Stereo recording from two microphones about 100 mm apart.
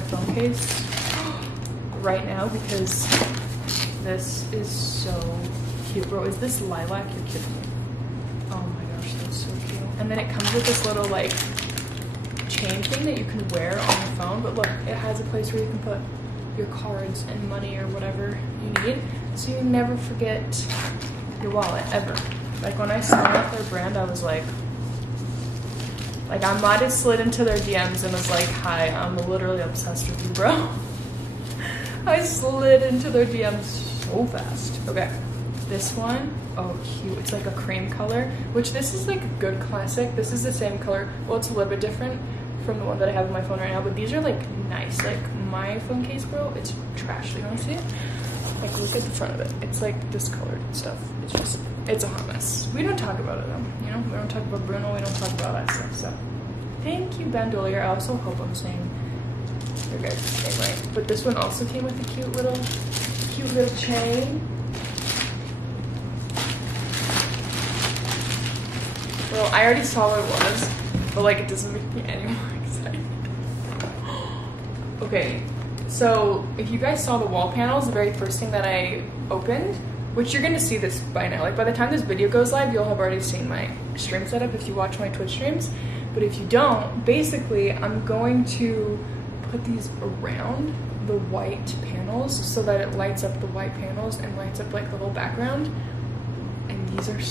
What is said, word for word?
phone case right now because this is so cute. Bro, is this lilac? You're kidding me. Oh my gosh, that's so cute. And then it comes with this little like chain thing that you can wear on your phone, but look, it has a place where you can put your cards and money or whatever you need, so you never forget your wallet ever. Like when I saw their brand, I was like, like I might have slid into their D Ms and was like, hi, I'm literally obsessed with you, bro. I slid into their D Ms so fast. Okay, this one, oh cute, it's like a cream color, which this is like a good classic. This is the same color, well it's a little bit different from the one that I have on my phone right now, but these are like nice. Like my phone case, bro, it's trash. You want to see it? Like look at the front of it. It's like discolored and stuff. It's just, it's a hot mess. We don't talk about it though, you know? We don't talk about Bruno, we don't talk about that stuff, so. Thank you, Bandolier. I also hope I'm saying your guys' name right. But this one also came with a cute little, cute little chain. Well, I already saw what it was, but like it doesn't make me any more excited. Okay, so if you guys saw the wall panels, the very first thing that I opened, which you're gonna see this by now, like by the time this video goes live, you'll have already seen my stream setup if you watch my Twitch streams. But if you don't, basically I'm going to put these around the white panels so that it lights up the white panels and lights up like the whole background. And these are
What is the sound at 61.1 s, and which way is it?
Speech, 10° left (ahead or behind).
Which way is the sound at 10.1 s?
10° left (ahead or behind).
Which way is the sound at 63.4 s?
20° left (ahead or behind).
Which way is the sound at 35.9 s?
15° left (ahead or behind).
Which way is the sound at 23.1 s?
20° left (ahead or behind).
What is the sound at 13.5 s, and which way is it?
Speech, 10° left (ahead or behind).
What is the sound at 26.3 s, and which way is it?
Speech, 10° left (ahead or behind).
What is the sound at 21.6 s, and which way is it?
Speech, 10° left (ahead or behind).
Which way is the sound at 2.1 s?
15° left (ahead or behind).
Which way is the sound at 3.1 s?
10° left (ahead or behind).